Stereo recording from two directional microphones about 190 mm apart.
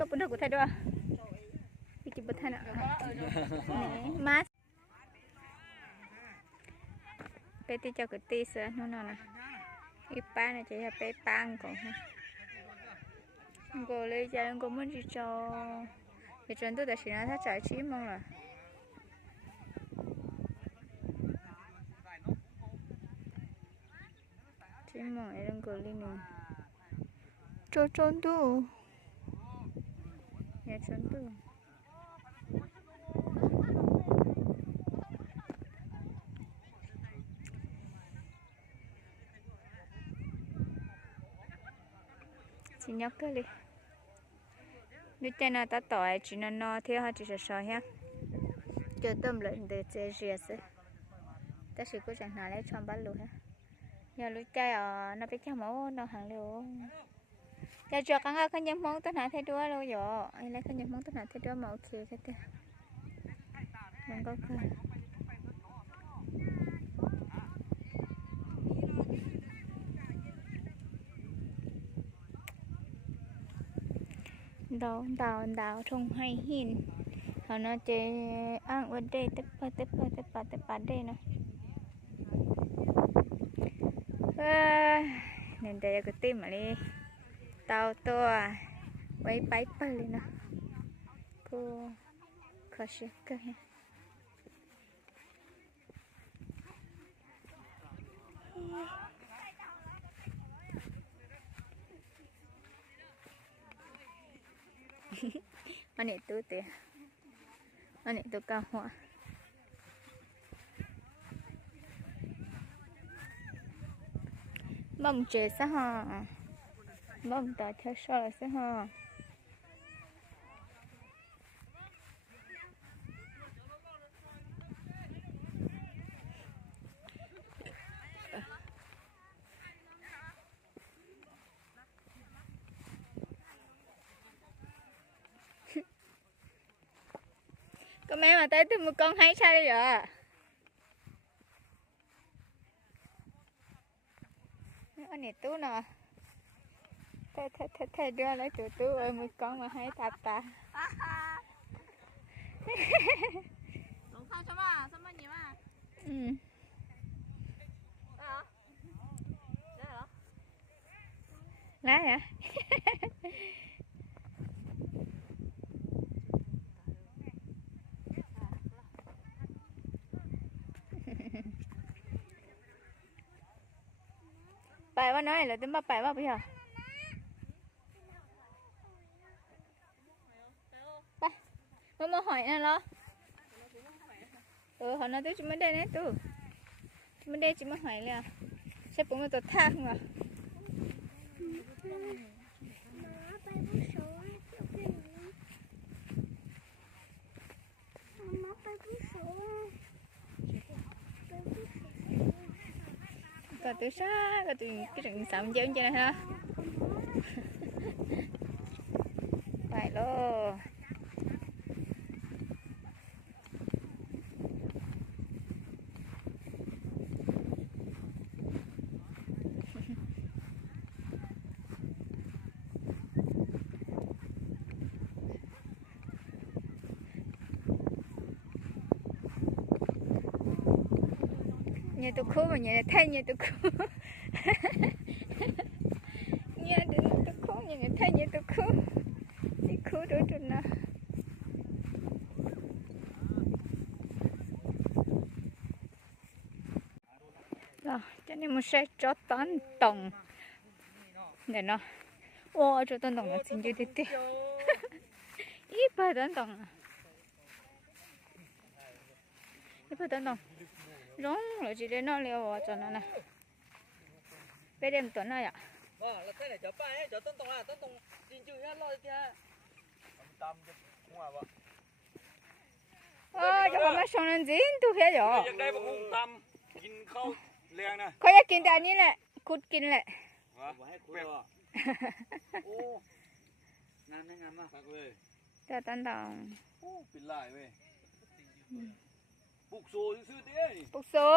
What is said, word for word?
bữa nào của thay đua đi chụp bữa thay nào mát bé tí cho cái tí sữa nó nào nè ít ba này chỉ là bé bang còn ha cô lấy ra cô muốn đi cho thì chuyện tôi đã xin nó giải trí mong là chỉ mong ấy đang cô lên nè cho trốn tu nhà trốn tu chỉ nhóc cái đi nếu trên nó ta tỏi chỉ nó no theo họ chỉ sợ sợ ha cho tâm lệnh để chơi gì thế ta chỉ có chẳng nào lấy cho bắt luôn ha nhà lúc chơi ở nó biết cho mẫu nó hàng luôn giờ cho các con nhắm món tới nào thấy đua đâu vậy anh lấy con nhắm món tới nào thấy đua mẫu kia cái thế mình có cái đào đào đào trông hay hin họ nó chơi ăn ở đây tiếp ba tiếp ba tiếp ba tiếp ba đây nè nên đây cái tim mà đi tàu to quay bay bay lên nè cô khó chịu cơ ha anh ấy tu tiền anh ấy tu cao hoa mông chơi sao hả mông ta theo sau là sao hả con mẹ mà tới tìm một con hay sao đi rồi anh này tú nè thầy thầy thầy thầy đưa lấy tụi tú ơi một con mà hay tạp tà lồng sao sao mà sao mà nhiều mà ừ lá hả bàiว่าน้อยเหรอตึ้มมาไปว่าพี่เหรอไปมามาหอยนั่นเหรอเออหอยนั่นตัวจิ๋มไม่ได้นะตัวจิ๋มไม่ได้จิ๋มมาหอยเลยอ่ะใช่ปุ๊บมันตัวท่าเหรอcó từ xa có từ cái rừng sầm dễ như này ha phải luôn nhà tôi khô mà nhà thay nhà tôi khô nhà tôi khô nhà thay nhà tôi khô đi khô đối rồi nè rồi cho nên mình sẽ cho tán tổng để nó ô cho tán tổng là xin cho đi đi ít bài tán tổng à ít bài tán tổng rong rồi chỉ để nó leo cho nó nè bé đem tuấn này ạ ờ là cái này chở bay chở tấn tông à tấn tông tin chưa hết lo kia tâm chứ không à vợ ờ cho con nó xong lên dính tu hết rồi giờ đây một tâmกินข้าวแรงนะเขาอยากกินแต่อันนี้แหละคุดกินแหละให้คุดโอ้งานไม่งานมากเลยแต่ตันตองโอ้ปิดลายเว้ยปุกโซ่ซื้อเด้ปุกโซ่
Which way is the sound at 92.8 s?
20° right (ahead or behind).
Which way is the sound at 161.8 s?
20° right (ahead or behind).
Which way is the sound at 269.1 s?
50° right (ahead or behind).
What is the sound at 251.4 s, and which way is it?
Speech, 5° left (ahead or behind).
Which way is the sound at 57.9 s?
5° right (ahead or behind).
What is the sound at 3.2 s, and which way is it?
Speech, 55° left (ahead or behind).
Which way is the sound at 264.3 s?
10° right (ahead or behind).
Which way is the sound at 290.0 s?
15° left (ahead or behind).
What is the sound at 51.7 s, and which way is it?
A woman's voice, 20° right (ahead or behind).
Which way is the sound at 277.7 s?
Centre (ahead or behind).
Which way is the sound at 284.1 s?
60° right (ahead or behind).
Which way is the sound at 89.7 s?
15° right (ahead or behind).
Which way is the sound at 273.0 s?
5° right (ahead or behind).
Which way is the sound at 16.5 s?
20° right (ahead or behind).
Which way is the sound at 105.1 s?
40° right (ahead or behind).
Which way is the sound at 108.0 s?
20° right (ahead or behind).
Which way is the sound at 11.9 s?
65° right (ahead or behind).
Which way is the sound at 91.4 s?
20° right (ahead or behind).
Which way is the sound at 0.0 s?
5° right (ahead or behind).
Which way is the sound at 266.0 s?
55° right (ahead or behind).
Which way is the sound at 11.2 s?
5° right (ahead or behind).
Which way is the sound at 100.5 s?
45° right (ahead or behind).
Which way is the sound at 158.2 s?
20° right (ahead or behind).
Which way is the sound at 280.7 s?
35° right (ahead or behind).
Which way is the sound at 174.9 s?
15° right (ahead or behind).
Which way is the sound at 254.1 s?
65° right (ahead or behind).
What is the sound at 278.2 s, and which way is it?
Speech, 10° right (ahead or behind).